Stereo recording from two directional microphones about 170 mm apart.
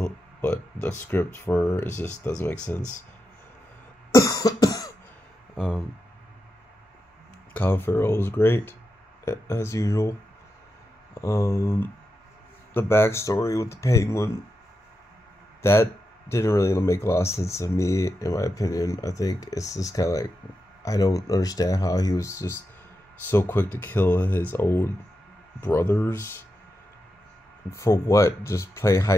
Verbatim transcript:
but the script for it just doesn't make sense. um, Colin Farrell was great, as usual. Um, the backstory with the Penguin, that didn't really make a lot of sense to me, in my opinion. I think it's just kind of like, I don't understand how he was just so quick to kill his own brothers. For what? Just play hide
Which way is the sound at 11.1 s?
15° left (ahead or behind).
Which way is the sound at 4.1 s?
20° left (ahead or behind).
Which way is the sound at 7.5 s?
15° left (ahead or behind).